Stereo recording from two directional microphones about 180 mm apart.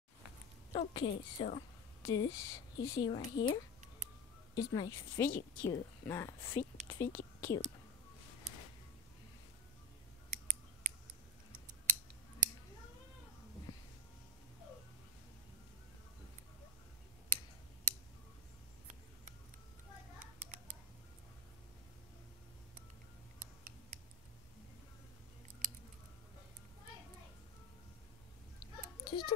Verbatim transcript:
Okay, so this you see right here is my fidget cube, my fidget fidget cube. Just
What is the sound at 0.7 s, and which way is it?
A woman's voice, 30° left (ahead or behind).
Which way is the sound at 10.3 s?
40° right (ahead or behind).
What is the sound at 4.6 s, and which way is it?
A woman's voice, 20° left (ahead or behind).